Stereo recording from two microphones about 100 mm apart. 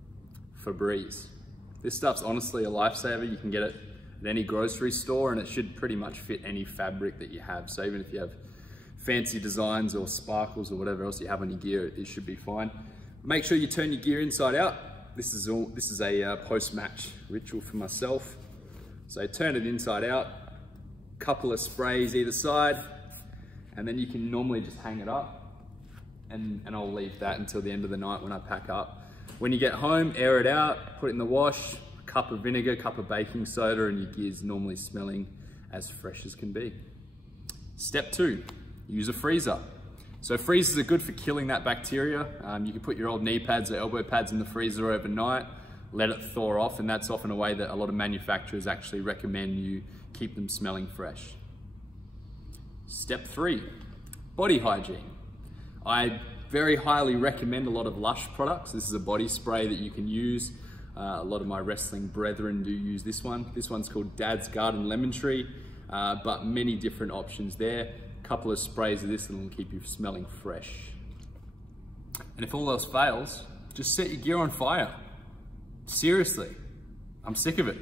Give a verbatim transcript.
Febreze. This stuff's honestly a lifesaver. You can get it at any grocery store and it should pretty much fit any fabric that you have. So even if you have fancy designs or sparkles or whatever else you have on your gear, it should be fine. Make sure you turn your gear inside out. This is all. This is a uh, post-match ritual for myself. So turn it inside out, couple of sprays either side, and then you can normally just hang it up, and, and I'll leave that until the end of the night when I pack up. When you get home, air it out, put it in the wash, a cup of vinegar, cup of baking soda, and your gear's normally smelling as fresh as can be. Step two, use a freezer. So freezers are good for killing that bacteria. Um, you can put your old knee pads or elbow pads in the freezer overnight, let it thaw off, and that's often a way that a lot of manufacturers actually recommend you keep them smelling fresh. Step three, body hygiene. I very highly recommend a lot of Lush products. This is a body spray that you can use. Uh, a lot of my wrestling brethren do use this one. This one's called Dad's Garden Lemon Tree, uh, but many different options there. A couple of sprays of this and it'll keep you smelling fresh. And if all else fails, just set your gear on fire. Seriously, I'm sick of it.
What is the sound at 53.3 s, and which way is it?
A man's voice, 15° left (ahead or behind).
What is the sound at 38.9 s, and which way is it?
A man's voice, 10° left (ahead or behind).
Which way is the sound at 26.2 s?
5° left (ahead or behind).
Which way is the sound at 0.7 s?
15° left (ahead or behind).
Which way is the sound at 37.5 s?
10° left (ahead or behind).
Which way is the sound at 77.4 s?
15° left (ahead or behind).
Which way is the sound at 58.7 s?
15° left (ahead or behind).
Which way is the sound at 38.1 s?
10° left (ahead or behind).